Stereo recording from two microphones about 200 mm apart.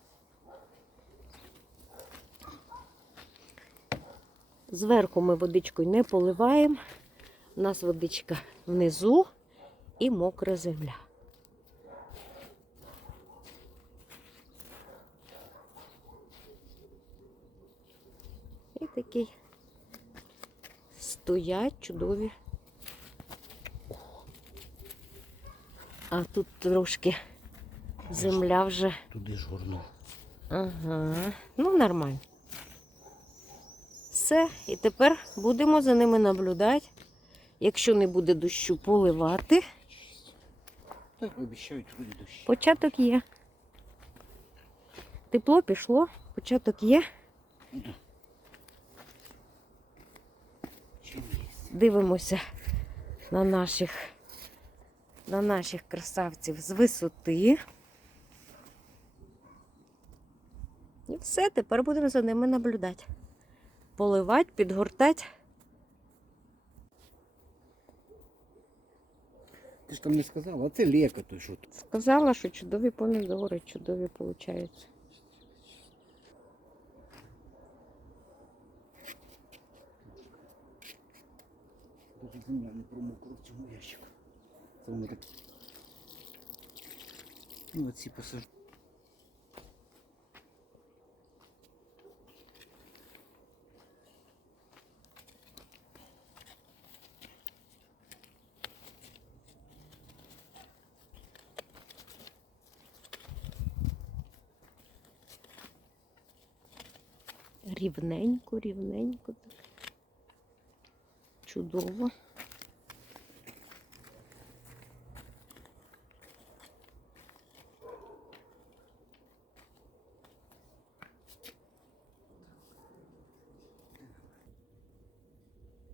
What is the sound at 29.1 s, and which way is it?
Speech, 20° left (ahead or behind).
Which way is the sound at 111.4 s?
Centre (ahead or behind).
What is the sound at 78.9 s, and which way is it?
Writing, 40° right (ahead or behind).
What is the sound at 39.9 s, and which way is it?
Cutlery, 25° left (ahead or behind).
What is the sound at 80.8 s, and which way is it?
Rub, 45° right (ahead or behind).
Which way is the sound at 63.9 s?
Centre (ahead or behind).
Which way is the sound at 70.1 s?
35° right (ahead or behind).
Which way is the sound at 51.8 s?
5° right (ahead or behind).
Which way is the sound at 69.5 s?
20° right (ahead or behind).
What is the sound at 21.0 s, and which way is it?
Speech, 5° left (ahead or behind).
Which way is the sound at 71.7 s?
5° right (ahead or behind).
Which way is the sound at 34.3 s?
5° left (ahead or behind).